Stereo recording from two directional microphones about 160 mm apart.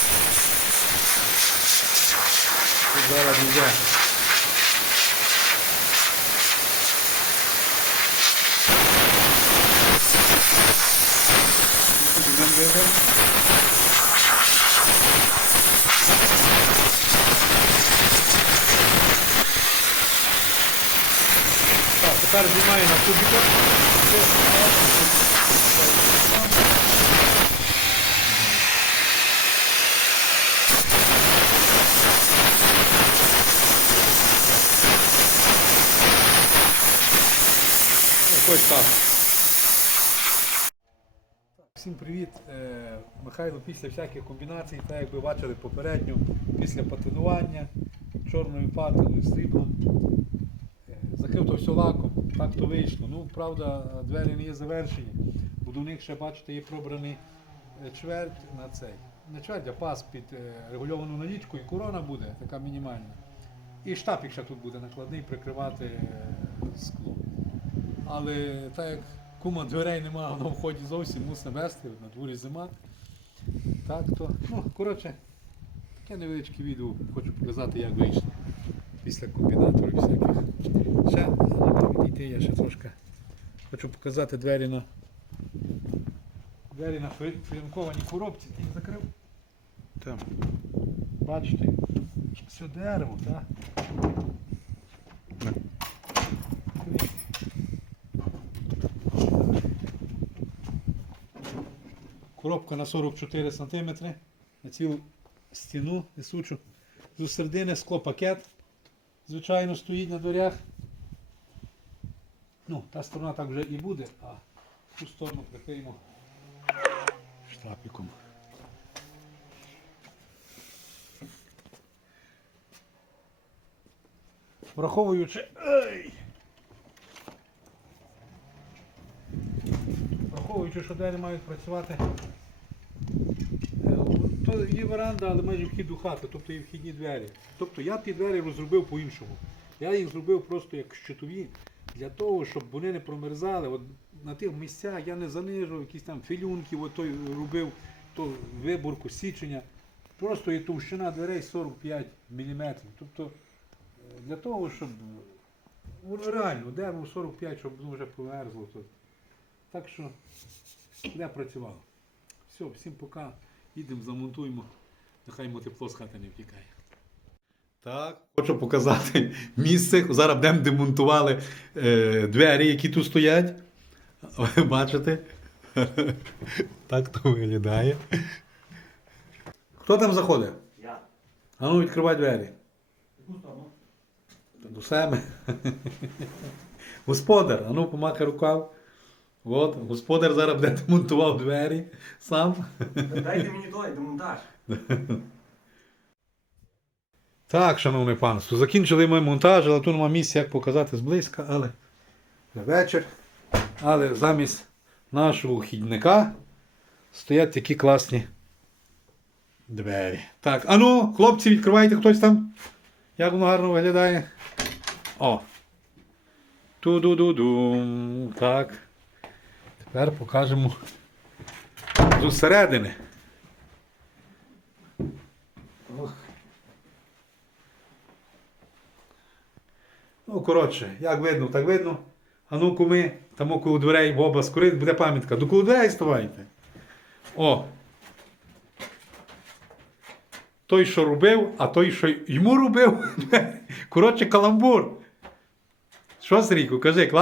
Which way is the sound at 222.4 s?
15° left (ahead or behind).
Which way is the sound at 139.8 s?
10° left (ahead or behind).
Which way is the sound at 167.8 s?
Centre (ahead or behind).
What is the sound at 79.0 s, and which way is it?
Speech, 70° left (ahead or behind).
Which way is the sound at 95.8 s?
5° left (ahead or behind).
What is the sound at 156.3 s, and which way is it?
Speech, 15° left (ahead or behind).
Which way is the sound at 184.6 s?
15° left (ahead or behind).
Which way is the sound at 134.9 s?
5° left (ahead or behind).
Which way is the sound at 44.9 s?
15° left (ahead or behind).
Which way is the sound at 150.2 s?
20° left (ahead or behind).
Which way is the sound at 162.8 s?
5° right (ahead or behind).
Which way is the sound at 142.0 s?
10° left (ahead or behind).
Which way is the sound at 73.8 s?
25° left (ahead or behind).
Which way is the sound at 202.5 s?
20° right (ahead or behind).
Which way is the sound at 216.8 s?
5° right (ahead or behind).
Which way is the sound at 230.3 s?
15° right (ahead or behind).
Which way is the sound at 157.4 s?
5° left (ahead or behind).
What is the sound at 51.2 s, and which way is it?
Speech, 25° left (ahead or behind).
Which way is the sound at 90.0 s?
5° left (ahead or behind).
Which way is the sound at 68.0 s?
30° left (ahead or behind).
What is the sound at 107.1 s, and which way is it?
Speech, 60° left (ahead or behind).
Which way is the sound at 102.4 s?
45° left (ahead or behind).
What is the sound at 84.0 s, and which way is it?
Speech, 90° left.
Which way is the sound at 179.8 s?
20° left (ahead or behind).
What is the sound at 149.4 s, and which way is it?
Speech, 10° left (ahead or behind).